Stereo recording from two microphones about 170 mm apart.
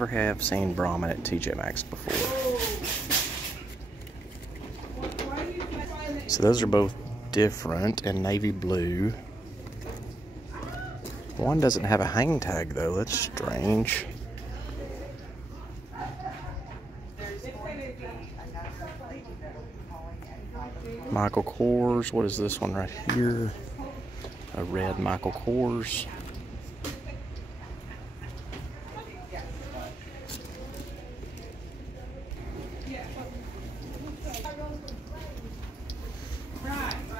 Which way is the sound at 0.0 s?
10° left (ahead or behind).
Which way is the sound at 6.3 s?
25° left (ahead or behind).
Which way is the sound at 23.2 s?
35° left (ahead or behind).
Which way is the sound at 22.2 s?
10° left (ahead or behind).